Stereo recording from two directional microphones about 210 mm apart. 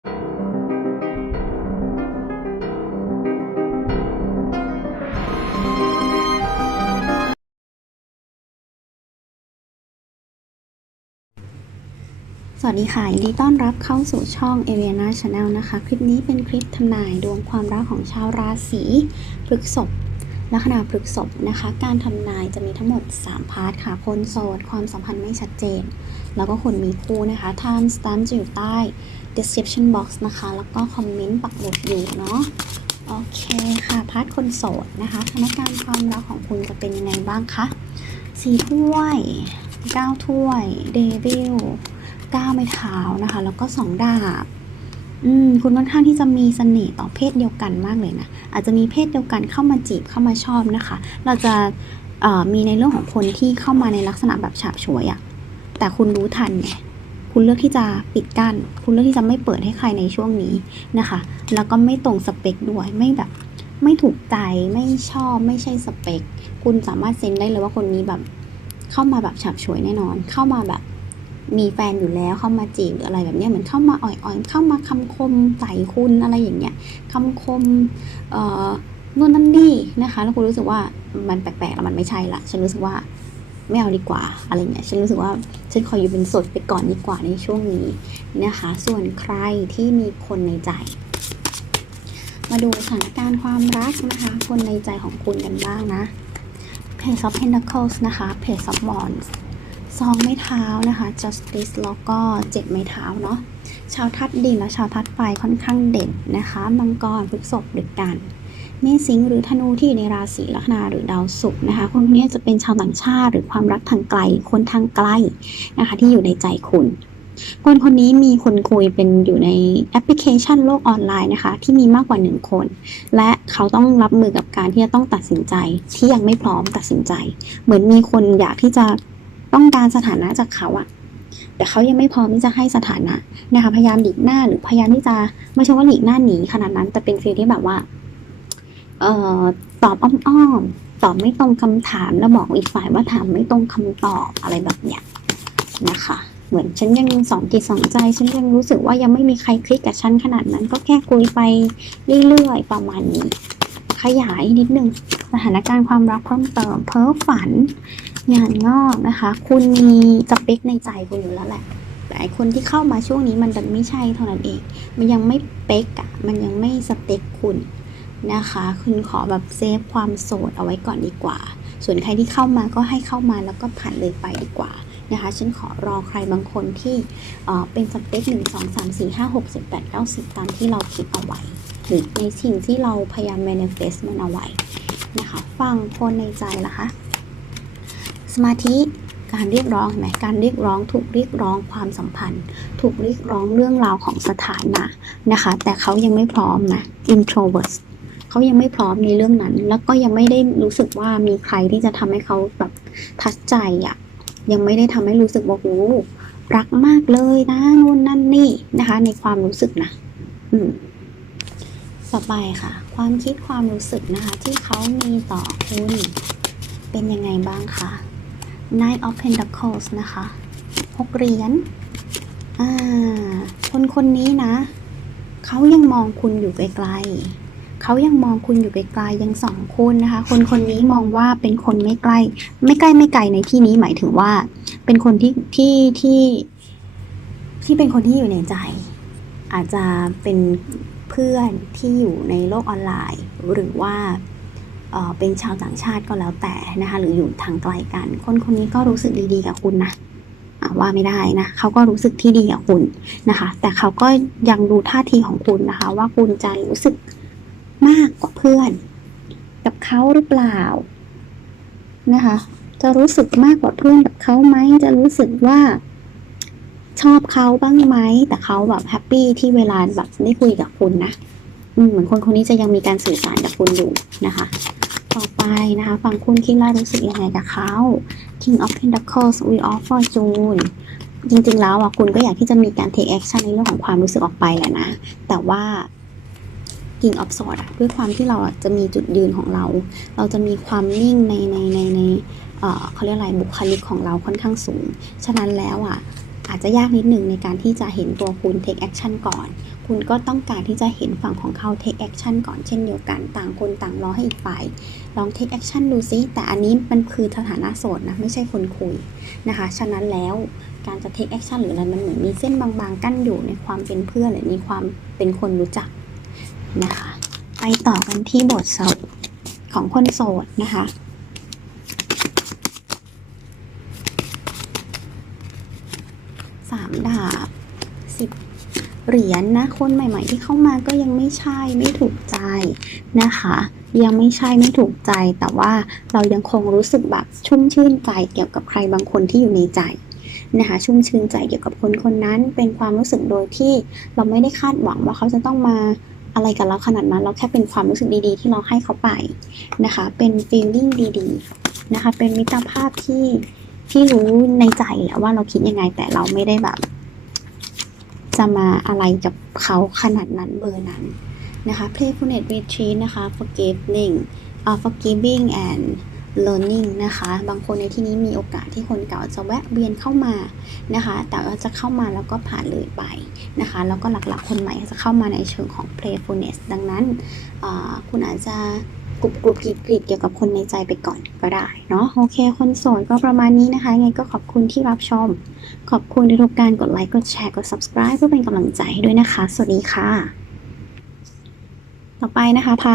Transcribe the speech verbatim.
สวัสดีค่ะยินดีต้อนรับเข้าสู่ช่อง Aviana Channel นะคะคลิปนี้เป็นคลิปทำนายดวงความรักของชาวราศีพฤษภลัคนาพฤษภนะคะการทำนายจะมีทั้งหมดสามพาร์ทค่ะคนโสดความสัมพันธ์ไม่ชัดเจนแล้วก็คนมีคู่นะคะ Time Stamp จะอยู่ใต้ description box นะคะแล้วก็คอมเมนต์ปักหมุดอยู่เนาะโอเคค่ะพาร์ทคนโสดนะคะสถานการณ์ความรักของคุณจะเป็นยังไงบ้างคะสี่ถ้วยเก้าถ้วยเดวิลเก้าไม้เท้านะคะแล้วก็สองดาบอืมคุณค่อนข้างที่จะมีเสน่ห์ต่อเพศเดียวกันมากเลยนะอาจจะมีเพศเดียวกันเข้ามาจีบเข้ามาชอบนะคะเราจะเอ่อมีในเรื่องของคนที่เข้ามาในลักษณะแบบฉาบฉวยอะแต่คุณรู้ทันไงคุณเลือกที่จะปิดกั้นคุณเลือกที่จะไม่เปิดให้ใครในช่วงนี้นะคะแล้วก็ไม่ตรงสเปคด้วยไม่แบบไม่ถูกใจไม่ชอบไม่ใช่สเปคคุณสามารถเซ็นได้เลยว่าคนนี้แบบเข้ามาแบบฉาบฉวยแน่นอนเข้ามาแบบมีแฟนอยู่แล้วเข้ามาจีบหรืออะไรแบบนี้เหมือนเข้ามาอ่อยๆเข้ามาคำคมใส่คุณอะไรอย่างเงี้ยคำคมเอ่อนู่นนั่นนี่นะคะแล้วคุณรู้สึกว่ามันแปลกๆแล้วมันไม่ใช่ละฉันรู้สึกว่าไม่เอาดีกว่าอะไรเงี้ยฉันรู้สึกว่าฉันขออยู่เป็นโสดไปก่อนดีกว่าในช่วงนี้นะคะส่วนใครที่มีคนในใจมาดูสถานการณ์ความรักนะคะคนในใจของคุณกันบ้างนะ Page of Pentacles นะคะ Page of Wandsสองไม้เท้านะคะ Justice แล้วก็เจ็ดไม้เท้าเนาะชาวธาตุดินและชาวธาตุไฟค่อนข้างเด่นนะคะมังกรพฤษภหรือกันเมษสิงห์หรือธนูที่อยู่ในราศีลัคนาหรือดาวศุกร์นะคะคนนี้จะเป็นชาวต่างชาติหรือความรักทางไกลคนทางไกลนะคะที่อยู่ในใจคุณคนคนนี้มีคนคุยเป็นอยู่ในแอปพลิเคชันโลกออนไลน์นะคะที่มีมากกว่าหนึ่งคนและเขาต้องรับมือกับการที่จะต้องตัดสินใจที่ยังไม่พร้อมตัดสินใจเหมือนมีคนอยากที่จะต้องการสถานะจากเขาอะแต่เขายังไม่พร้อมที่จะให้สถานะนะคะพยายามหลีกหน้าหรือพยายามที่จะไม่ใช่ว่าหลีกหน้าหนีขนาดนั้นแต่เป็นฟีลที่แบบว่าเอ่อตอบอ้อมๆตอบไม่ตรงคำถามแล้วบอกอีกฝ่ายว่าถามไม่ตรงคำตอบอะไรแบบเนี้ยนะคะเหมือนฉันยังสองจิตสองใจฉันยังรู้สึกว่ายังไม่มีใครคลิกกับฉันขนาดนั้นก็แค่คุยไปเรื่อยๆประมาณนี้ขยายนิดนึงสถานการณ์ความรักเพิ่มเติมเพ้อฝันงานงอกนะคะคุณมีสเปคในใจคุณอยู่แล้วแหละแต่คนที่เข้ามาช่วงนี้มันดันไม่ใช่เท่านั้นเองมันยังไม่เป๊กอะมันยังไม่สเปคคุณนะคะคุณขอแบบเซฟความโสดเอาไว้ก่อนดีกว่าส่วนใครที่เข้ามาก็ให้เข้ามาแล้วก็ผ่านเลยไปดีกว่านะคะฉันขอรอใครบางคนที่เอ่อเป็นสเปคหนึ่ง สอง สาม สี่ ห้า หก เจ็ด แปด เก้า สิบตามที่เราคิดเอาไว้หรือในสิ่งที่เราพยายาม manifest มันเอาไว้นะคะฟังคนในใจนะคะสมาธิการเรียกร้องไหมการเรียกร้องถูกเรียกร้องความสัมพันธ์ถูกเรียกร้องเรื่องราวของสถานะนะคะแต่เขายังไม่พร้อมนะ introvert เขายังไม่พร้อมในเรื่องนั้นแล้วก็ยังไม่ได้รู้สึกว่ามีใครที่จะทำให้เขาแบบทัชใจอะ ยังไม่ได้ทำให้รู้สึกว่าโอ้รักมากเลยนะนู่นนั่นนี่นะคะในความรู้สึกนะอืมต่อไปค่ะความคิดความรู้สึกนะคะที่เขามีต่อคุณเป็นยังไงบ้างคะ Nine of Pentacles นะคะหกเหรียญอ่าคนคนนี้นะเขายังมองคุณอยู่ไกลๆเขายังมองคุณอยู่ไกลๆยังสองคนนะคะคนคนนี้มองว่าเป็นคนไม่ใกล้ไม่ใกล้ไม่ไกลในที่นี้หมายถึงว่าเป็นคนที่ที่ที่ที่เป็นคนที่อยู่ในใจอาจจะเป็นเพื่อนที่อยู่ในโลกออนไลน์หรือว่าเอ่อเป็นชาวต่างชาติก็แล้วแต่นะคะหรืออยู่ทางไกลกันคนคนนี้ก็รู้สึกดีๆกับคุณนะว่าไม่ได้นะเขาก็รู้สึกที่ดีกับคุณนะคะแต่เขาก็ยังดูท่าทีของคุณนะคะว่าคุณจะรู้สึกมากกว่าเพื่อนกับเขาหรือเปล่านะคะจะรู้สึกมากกว่าเพื่อนกับเขาไหมจะรู้สึกว่าชอบเขาบ้างไหมแต่เขาแบบแฮปปี้ที่เวลาแบบได้คุยกับคุณนะอืมเหมือนคนคนนี้จะยังมีการสื่อสารกับคุณอยู่นะคะต่อไปนะคะฝั่งคุณคิดว่ารู้สึกยังไงกับเขา King of Pentacles Wheel of Fortune จริงๆแล้วอ่ะคุณก็อยากที่จะมีการ take action ในเรื่องของความรู้สึกออกไปแหละนะแต่ว่า King of Swords อ่ะด้วยความที่เราจะมีจุดยืนของเราเราจะมีความนิ่งในในในในเอ่อเขาเรียกอะไรบุคลิกของเราค่อนข้างสูงฉะนั้นแล้วอ่ะอาจจะยากนิดหนึ่งในการที่จะเห็นตัวคุณ take action ก่อนคุณก็ต้องการที่จะเห็นฝั่งของเขา take action ก่อนเช่นเดียวกันต่างคนต่างรอให้อีกฝ่ายลอง take action ดูซิแต่อันนี้มันคือสถานะโสดนะไม่ใช่คนคุยนะคะฉะนั้นแล้วการจะ take action หรืออะไรมันเหมือนมีเส้นบางๆกั้นอยู่ในความเป็นเพื่อนหรือมีความเป็นคนรู้จักนะคะไปต่อกันที่บทสรุปของคนโสดนะคะสามดาบสิบเหรียญ นะคนใหม่ๆที่เข้ามาก็ยังไม่ใช่ไม่ถูกใจนะคะยังไม่ใช่ไม่ถูกใจแต่ว่าเรายังคงรู้สึกแบบชุ่มชื่นใจเกี่ยวกับใครบางคนที่อยู่ในใจนะคะชุ่มชื่นใจเกี่ยวกับคนคนนั้นเป็นความรู้สึกโดยที่เราไม่ได้คาดหวังว่าเขาจะต้องมาอะไรกับเราขนาดนั้นเราแค่เป็นความรู้สึกดีๆที่เราให้เขาไปนะคะเป็น feeling ดีๆนะคะเป็นมิตรภาพที่ที่รู้ในใจแหละว่าเราคิดยังไงแต่เราไม่ได้แบบจะมาอะไรกับเขาขนาดนั้นเบอร์นั้นนะคะ playfulness retreat นะคะ forgiving uh, forgiving and learning นะคะบางคนในที่นี้มีโอกาสที่คนเก่าจะแวะเวียนเข้ามานะคะแต่ว่าจะเข้ามาแล้วก็ผ่านเลยไปนะคะแล้วก็หลักๆคนใหม่จะเข้ามาในเชิงของ playfulness ดังนั้นคุณอาจจะกรุบกรุบกริบกริบเกี่ยวกับคนในใจไปก่อนก็ได้เนาะโอเคคนโสดก็ประมาณนี้นะคะยังไงก็ขอบคุณที่รับชมขอบคุณทุกการกดไลค์กดแชร์กด subscribe เพื่อเป็นกำลังใจให้ด้วยนะคะสวัสดีค่ะต่อไปนะคะ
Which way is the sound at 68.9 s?
15° right (ahead or behind).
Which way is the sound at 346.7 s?
15° right (ahead or behind).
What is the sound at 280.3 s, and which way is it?
Speech, 5° left (ahead or behind).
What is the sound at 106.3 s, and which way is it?
A woman's voice, 10° right (ahead or behind).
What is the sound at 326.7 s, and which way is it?
Speech, 10° right (ahead or behind).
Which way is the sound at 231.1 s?
5° right (ahead or behind).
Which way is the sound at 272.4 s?
15° right (ahead or behind).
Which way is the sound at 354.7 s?
10° right (ahead or behind).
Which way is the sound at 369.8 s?
15° right (ahead or behind).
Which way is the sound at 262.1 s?
35° right (ahead or behind).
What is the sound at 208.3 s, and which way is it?
A woman's voice, 20° right (ahead or behind).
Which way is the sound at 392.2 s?
15° right (ahead or behind).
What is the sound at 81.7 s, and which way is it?
A woman's voice, 15° right (ahead or behind).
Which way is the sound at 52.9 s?
10° left (ahead or behind).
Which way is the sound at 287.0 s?
10° right (ahead or behind).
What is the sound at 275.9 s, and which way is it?
A woman's voice, 15° right (ahead or behind).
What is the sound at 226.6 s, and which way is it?
A woman's voice, 10° right (ahead or behind).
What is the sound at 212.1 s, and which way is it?
A woman's voice, 20° right (ahead or behind).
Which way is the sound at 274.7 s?
25° left (ahead or behind).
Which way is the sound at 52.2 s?
10° right (ahead or behind).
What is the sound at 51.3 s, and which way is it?
A woman's voice, 5° left (ahead or behind).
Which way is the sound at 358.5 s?
15° right (ahead or behind).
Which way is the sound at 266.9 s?
25° right (ahead or behind).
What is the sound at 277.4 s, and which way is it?
A woman's voice, 5° right (ahead or behind).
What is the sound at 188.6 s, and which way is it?
Speech, 10° left (ahead or behind).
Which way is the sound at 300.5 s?
20° right (ahead or behind).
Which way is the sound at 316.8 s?
10° right (ahead or behind).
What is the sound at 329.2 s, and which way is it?
A woman's voice, 10° right (ahead or behind).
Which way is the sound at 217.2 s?
15° right (ahead or behind).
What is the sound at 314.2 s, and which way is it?
A woman's voice, 15° right (ahead or behind).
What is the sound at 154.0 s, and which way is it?
Speech, 20° right (ahead or behind).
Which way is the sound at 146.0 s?
20° right (ahead or behind).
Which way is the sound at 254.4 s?
10° right (ahead or behind).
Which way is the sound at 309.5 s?
15° right (ahead or behind).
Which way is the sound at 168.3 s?
15° right (ahead or behind).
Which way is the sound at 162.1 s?
20° right (ahead or behind).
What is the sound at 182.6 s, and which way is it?
A woman's voice, 20° right (ahead or behind).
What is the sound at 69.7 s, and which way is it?
A woman's voice, 15° right (ahead or behind).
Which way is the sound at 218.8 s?
5° right (ahead or behind).